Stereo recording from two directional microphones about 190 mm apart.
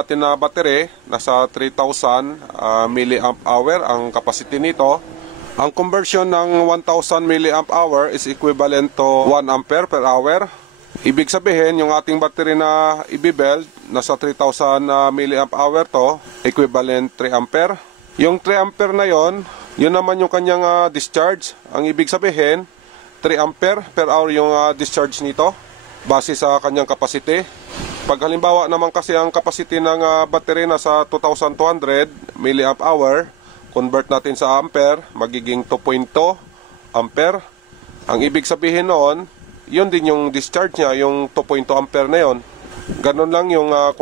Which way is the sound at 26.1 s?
35° right (ahead or behind).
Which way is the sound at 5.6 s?
40° right (ahead or behind).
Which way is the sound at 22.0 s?
30° right (ahead or behind).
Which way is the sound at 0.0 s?
30° right (ahead or behind).